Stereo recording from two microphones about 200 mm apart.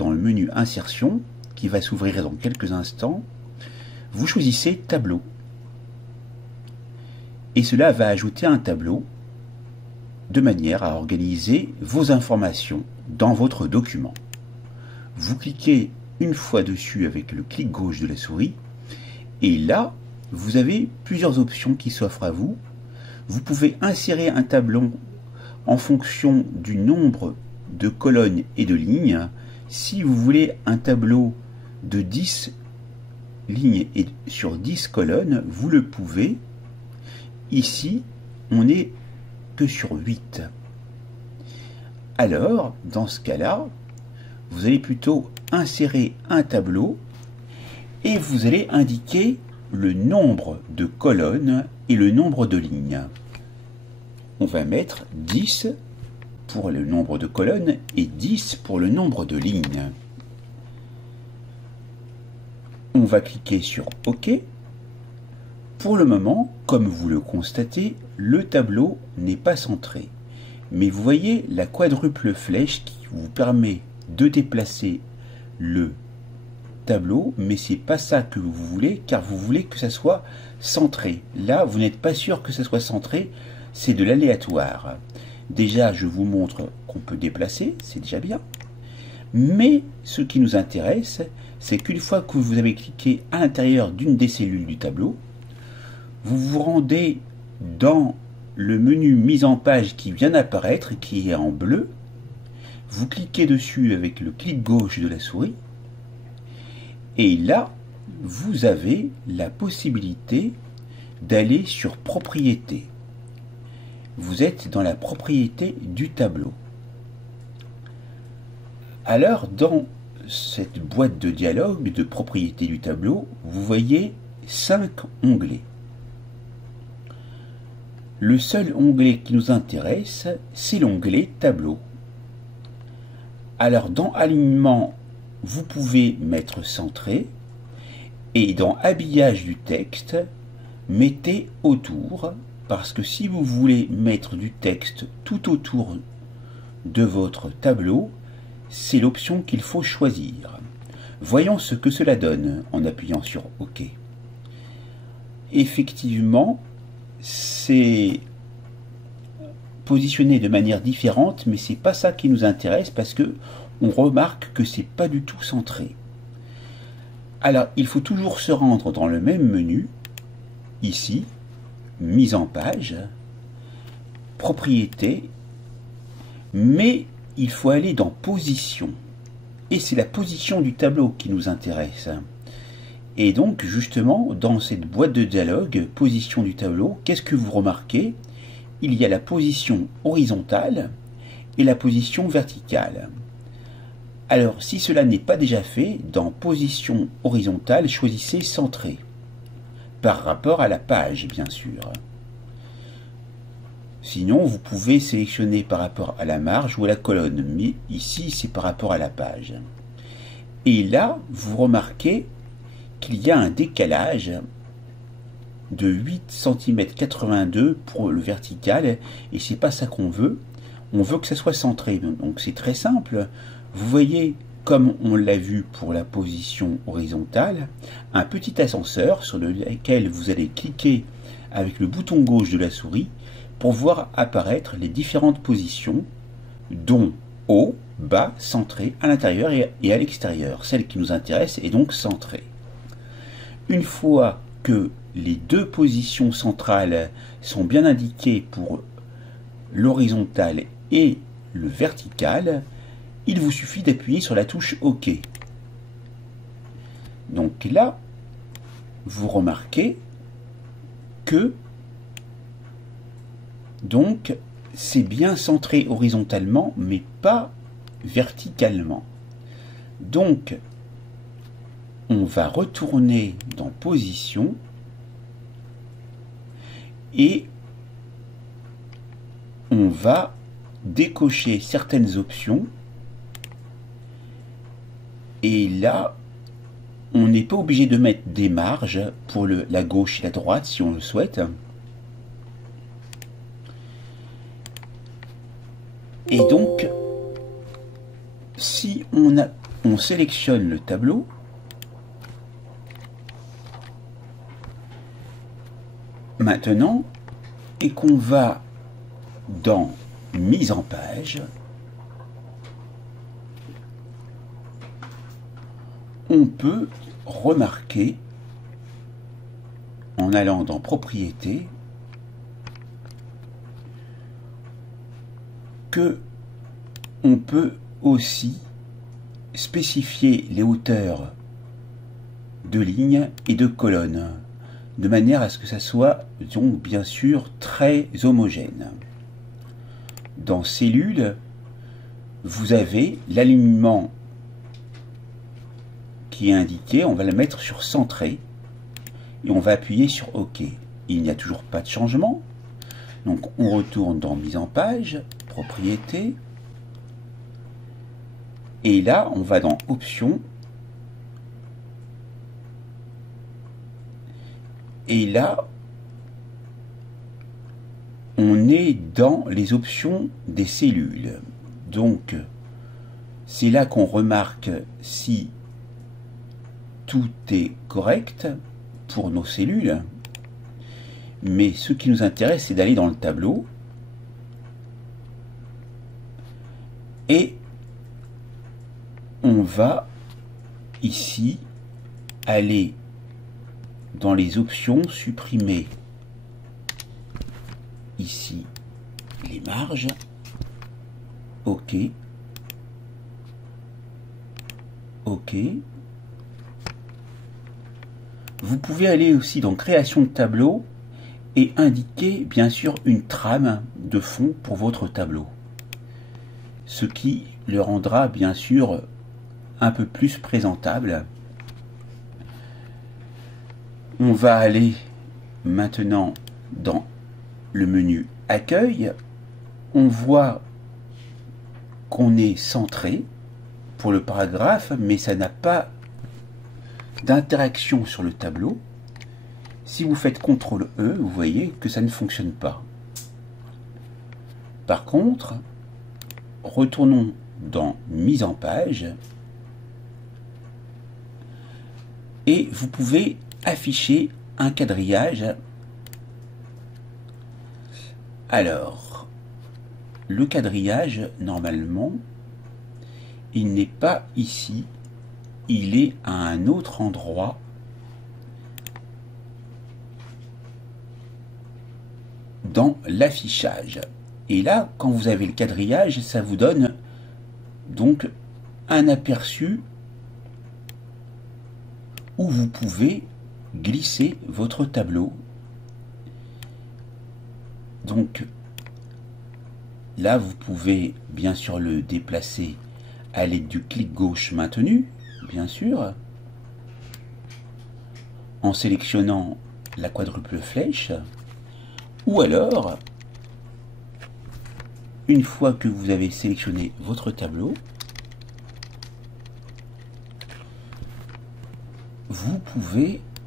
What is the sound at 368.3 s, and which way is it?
Speech, 20° right (ahead or behind).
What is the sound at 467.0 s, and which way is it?
Speech, 25° right (ahead or behind).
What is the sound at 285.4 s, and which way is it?
Speech, 30° right (ahead or behind).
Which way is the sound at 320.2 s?
20° right (ahead or behind).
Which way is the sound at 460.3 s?
25° right (ahead or behind).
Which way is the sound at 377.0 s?
30° right (ahead or behind).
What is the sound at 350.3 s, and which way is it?
Speech, 30° right (ahead or behind).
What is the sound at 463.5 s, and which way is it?
Speech, 25° right (ahead or behind).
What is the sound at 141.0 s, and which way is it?
Speech, 30° right (ahead or behind).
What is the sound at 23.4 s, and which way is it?
Speech, 20° right (ahead or behind).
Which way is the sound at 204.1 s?
30° right (ahead or behind).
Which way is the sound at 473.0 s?
25° right (ahead or behind).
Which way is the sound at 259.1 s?
30° right (ahead or behind).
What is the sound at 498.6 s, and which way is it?
Speech, 25° right (ahead or behind).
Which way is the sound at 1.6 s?
25° right (ahead or behind).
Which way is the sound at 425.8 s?
20° right (ahead or behind).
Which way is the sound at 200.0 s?
30° right (ahead or behind).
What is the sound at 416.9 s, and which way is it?
Speech, 25° right (ahead or behind).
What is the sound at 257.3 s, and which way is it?
Speech, 30° right (ahead or behind).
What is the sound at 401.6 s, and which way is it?
Speech, 25° right (ahead or behind).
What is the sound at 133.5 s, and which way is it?
Speech, 30° right (ahead or behind).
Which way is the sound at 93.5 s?
30° right (ahead or behind).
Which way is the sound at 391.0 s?
30° right (ahead or behind).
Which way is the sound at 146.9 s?
30° right (ahead or behind).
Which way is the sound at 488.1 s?
30° right (ahead or behind).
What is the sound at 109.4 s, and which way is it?
Speech, 25° right (ahead or behind).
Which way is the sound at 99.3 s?
25° right (ahead or behind).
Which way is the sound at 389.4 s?
25° right (ahead or behind).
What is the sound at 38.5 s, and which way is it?
Speech, 20° right (ahead or behind).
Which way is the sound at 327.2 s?
25° right (ahead or behind).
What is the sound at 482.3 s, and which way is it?
Speech, 25° right (ahead or behind).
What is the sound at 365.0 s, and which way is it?
Speech, 30° right (ahead or behind).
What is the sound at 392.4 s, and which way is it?
Speech, 30° right (ahead or behind).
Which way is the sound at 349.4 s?
25° right (ahead or behind).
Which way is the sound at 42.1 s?
20° right (ahead or behind).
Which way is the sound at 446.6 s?
25° right (ahead or behind).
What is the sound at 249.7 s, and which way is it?
Speech, 30° right (ahead or behind).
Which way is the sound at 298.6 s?
20° right (ahead or behind).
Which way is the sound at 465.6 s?
25° right (ahead or behind).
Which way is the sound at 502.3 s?
30° right (ahead or behind).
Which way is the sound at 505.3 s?
25° right (ahead or behind).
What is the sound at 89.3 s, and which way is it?
Speech, 30° right (ahead or behind).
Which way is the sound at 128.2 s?
30° right (ahead or behind).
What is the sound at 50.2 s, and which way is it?
Speech, 30° right (ahead or behind).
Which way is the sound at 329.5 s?
30° right (ahead or behind).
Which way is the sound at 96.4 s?
30° right (ahead or behind).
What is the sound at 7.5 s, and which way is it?
Speech, 25° right (ahead or behind).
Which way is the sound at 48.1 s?
30° right (ahead or behind).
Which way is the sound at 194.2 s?
30° right (ahead or behind).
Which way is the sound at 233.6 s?
30° right (ahead or behind).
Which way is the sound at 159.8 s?
30° right (ahead or behind).